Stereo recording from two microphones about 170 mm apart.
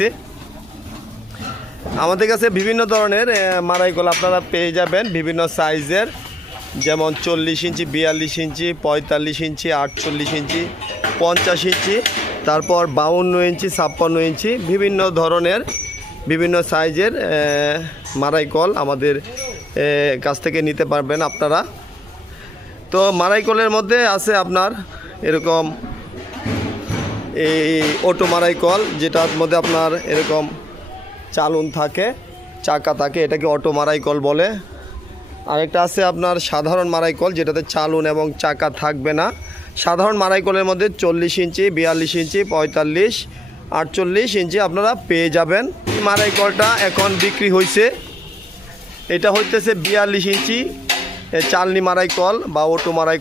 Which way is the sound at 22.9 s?
5° right (ahead or behind).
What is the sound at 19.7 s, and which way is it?
Speech, centre (ahead or behind).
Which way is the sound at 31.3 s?
15° left (ahead or behind).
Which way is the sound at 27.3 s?
Centre (ahead or behind).